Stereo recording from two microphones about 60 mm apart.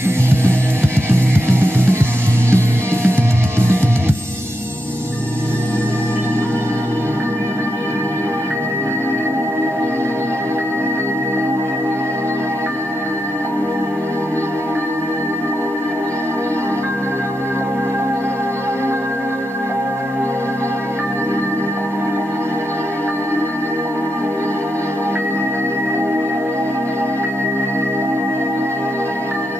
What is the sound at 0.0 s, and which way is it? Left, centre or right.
Music, right.